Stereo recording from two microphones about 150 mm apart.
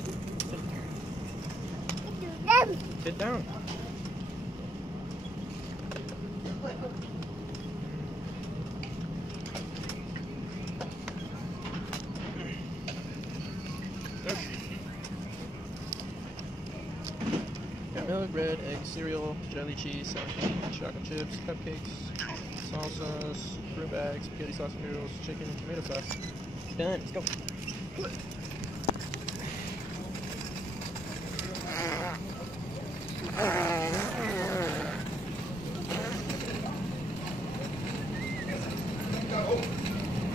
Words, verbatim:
Sit down. Got milk, bread, egg, cereal, jelly, cheese, sour cream, chocolate chips, cupcakes, salsas, fruit bags, spaghetti sauce noodles, chicken, tomato sauce. Done. Let's go.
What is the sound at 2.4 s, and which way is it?
Children playing, 15° right (ahead or behind).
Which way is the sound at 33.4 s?
15° left (ahead or behind).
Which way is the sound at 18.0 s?
15° right (ahead or behind).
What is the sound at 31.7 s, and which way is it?
Insect, 20° left (ahead or behind).